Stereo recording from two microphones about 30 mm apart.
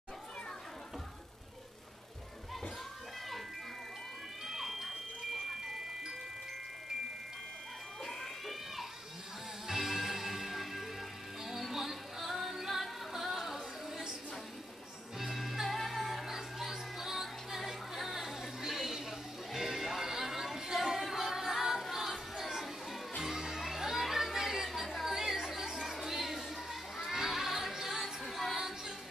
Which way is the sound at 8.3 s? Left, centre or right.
Centre.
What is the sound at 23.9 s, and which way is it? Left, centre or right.
Chatter, centre.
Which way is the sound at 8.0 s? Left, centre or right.
Centre.